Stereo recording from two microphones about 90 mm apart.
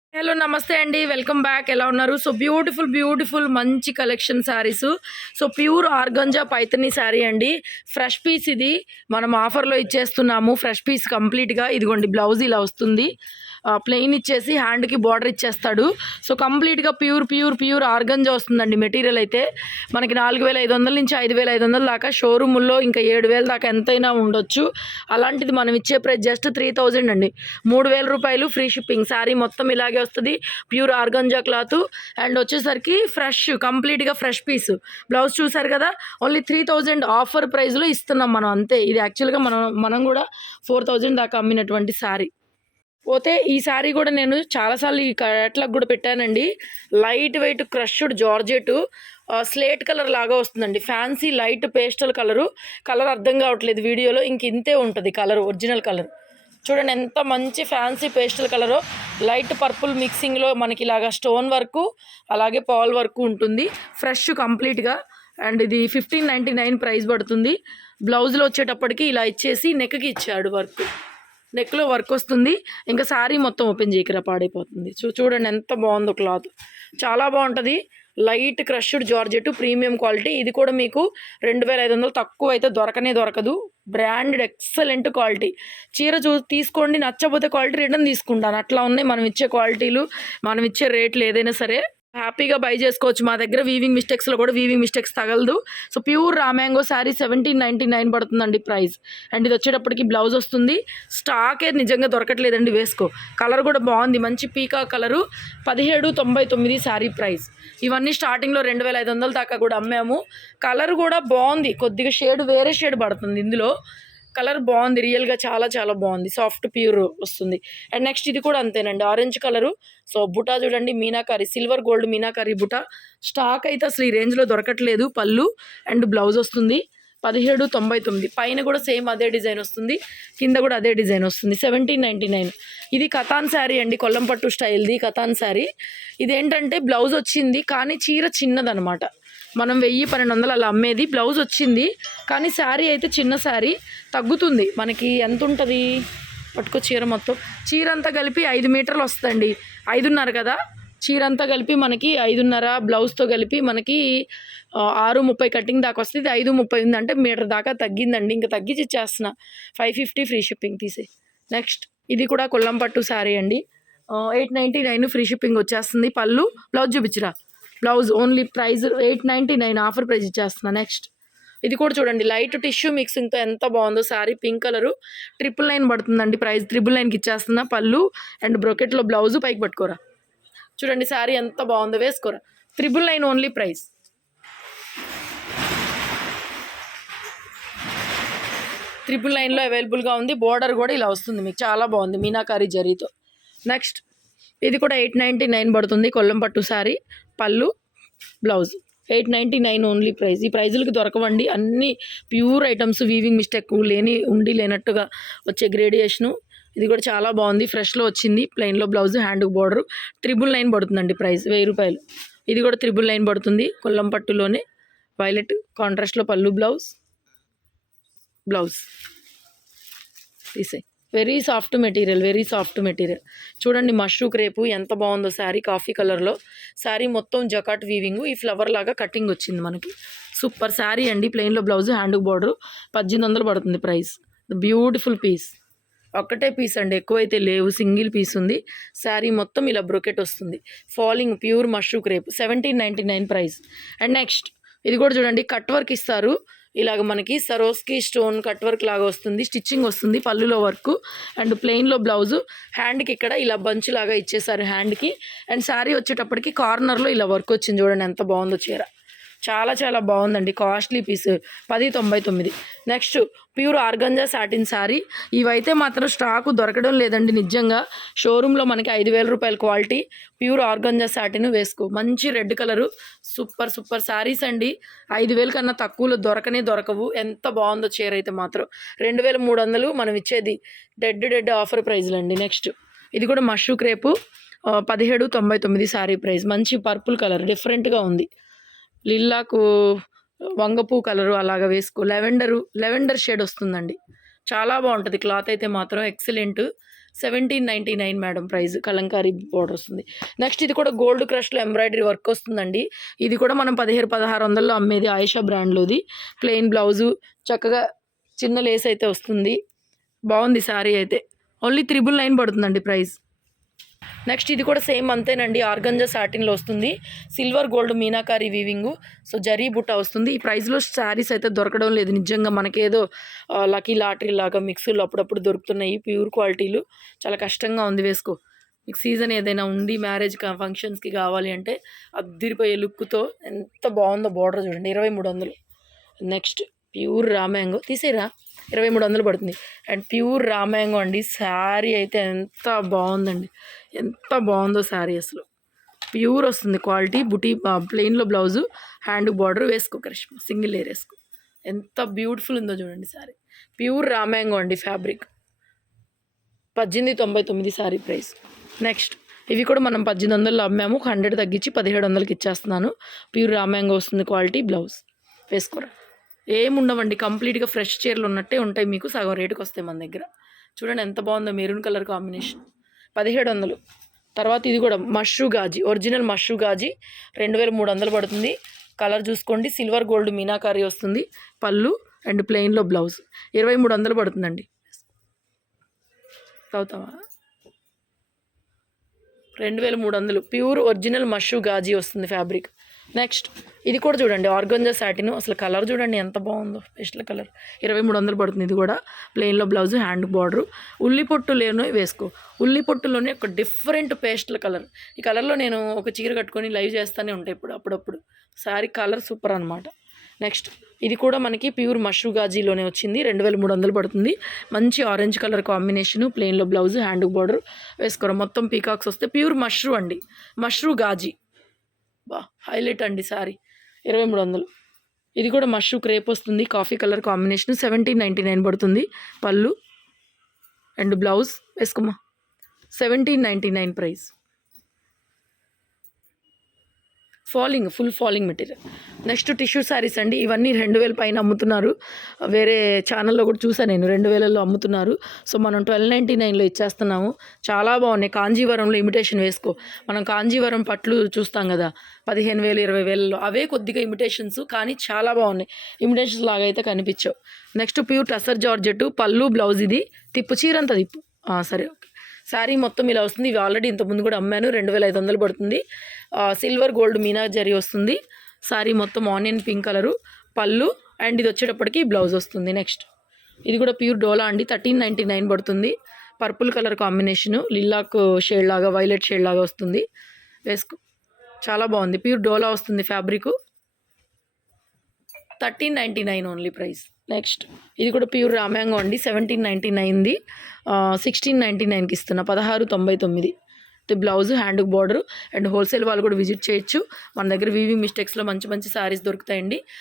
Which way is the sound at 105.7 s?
85° left.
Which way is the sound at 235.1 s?
50° left (ahead or behind).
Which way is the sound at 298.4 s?
35° left (ahead or behind).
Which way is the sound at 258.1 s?
20° left (ahead or behind).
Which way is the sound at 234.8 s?
60° left (ahead or behind).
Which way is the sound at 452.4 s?
30° left (ahead or behind).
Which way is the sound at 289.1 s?
70° left (ahead or behind).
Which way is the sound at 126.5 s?
90° left.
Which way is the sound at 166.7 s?
25° left (ahead or behind).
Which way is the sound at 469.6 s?
20° left (ahead or behind).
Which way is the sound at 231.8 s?
65° left (ahead or behind).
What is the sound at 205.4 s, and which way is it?
Speech, 90° right.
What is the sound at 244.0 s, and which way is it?
Speech, 65° left (ahead or behind).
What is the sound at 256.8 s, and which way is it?
Speech, 45° left (ahead or behind).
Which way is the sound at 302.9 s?
45° left (ahead or behind).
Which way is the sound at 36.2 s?
40° left (ahead or behind).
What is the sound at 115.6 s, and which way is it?
A woman's voice, 10° left (ahead or behind).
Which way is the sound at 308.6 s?
25° left (ahead or behind).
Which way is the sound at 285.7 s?
45° left (ahead or behind).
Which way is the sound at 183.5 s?
Centre (ahead or behind).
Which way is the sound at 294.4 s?
15° left (ahead or behind).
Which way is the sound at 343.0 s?
10° left (ahead or behind).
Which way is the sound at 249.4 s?
35° left (ahead or behind).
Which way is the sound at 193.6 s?
30° left (ahead or behind).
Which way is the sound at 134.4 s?
30° right (ahead or behind).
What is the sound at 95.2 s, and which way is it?
Speech, 15° left (ahead or behind).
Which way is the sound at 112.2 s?
35° left (ahead or behind).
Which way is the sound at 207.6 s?
55° left (ahead or behind).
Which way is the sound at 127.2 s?
70° left (ahead or behind).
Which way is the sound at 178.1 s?
40° left (ahead or behind).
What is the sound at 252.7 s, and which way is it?
Speech, 20° left (ahead or behind).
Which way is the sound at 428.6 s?
30° left (ahead or behind).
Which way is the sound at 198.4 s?
70° left (ahead or behind).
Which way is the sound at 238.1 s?
35° left (ahead or behind).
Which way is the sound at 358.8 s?
20° left (ahead or behind).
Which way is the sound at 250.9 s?
65° left (ahead or behind).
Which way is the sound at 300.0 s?
60° left (ahead or behind).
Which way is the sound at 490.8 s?
50° left (ahead or behind).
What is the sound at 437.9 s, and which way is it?
Speech, 70° left (ahead or behind).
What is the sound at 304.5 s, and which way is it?
A man's voice, 50° left (ahead or behind).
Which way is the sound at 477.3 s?
45° left (ahead or behind).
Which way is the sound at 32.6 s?
35° left (ahead or behind).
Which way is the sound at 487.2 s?
65° left (ahead or behind).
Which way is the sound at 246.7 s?
15° left (ahead or behind).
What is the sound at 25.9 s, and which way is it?
Speech, 35° left (ahead or behind).